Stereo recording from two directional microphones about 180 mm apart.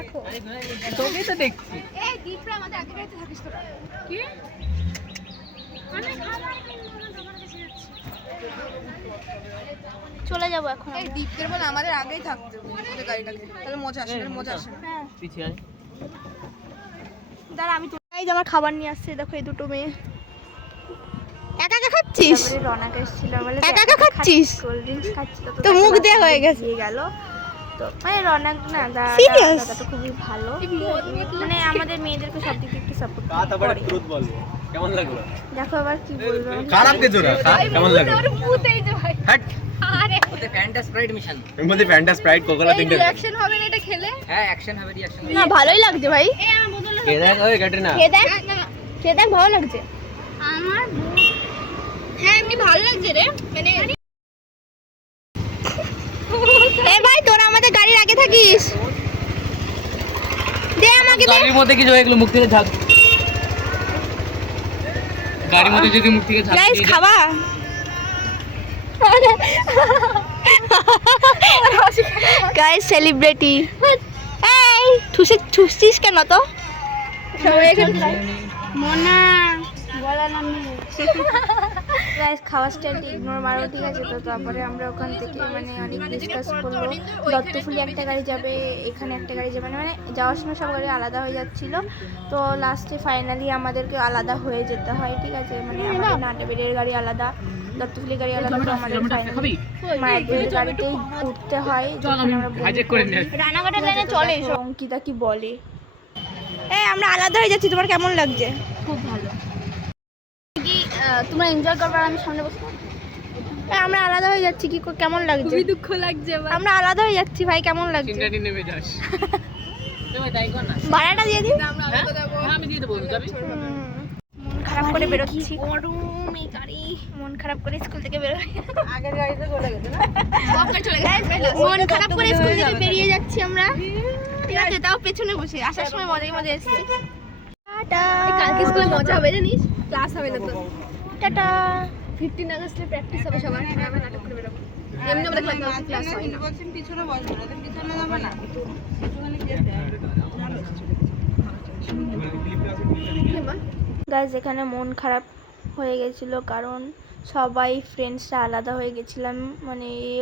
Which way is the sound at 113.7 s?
5° left (ahead or behind).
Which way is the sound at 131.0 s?
10° left (ahead or behind).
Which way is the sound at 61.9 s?
35° left (ahead or behind).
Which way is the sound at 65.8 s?
65° left (ahead or behind).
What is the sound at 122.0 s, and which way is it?
Vehicle, 55° left (ahead or behind).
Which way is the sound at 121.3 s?
10° left (ahead or behind).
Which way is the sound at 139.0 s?
10° left (ahead or behind).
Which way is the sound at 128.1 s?
5° right (ahead or behind).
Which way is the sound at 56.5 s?
30° left (ahead or behind).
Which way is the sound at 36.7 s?
90° left.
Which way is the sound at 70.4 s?
35° left (ahead or behind).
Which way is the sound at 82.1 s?
20° right (ahead or behind).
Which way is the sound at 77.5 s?
70° left (ahead or behind).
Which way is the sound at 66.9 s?
30° left (ahead or behind).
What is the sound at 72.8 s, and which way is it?
Speech, 5° right (ahead or behind).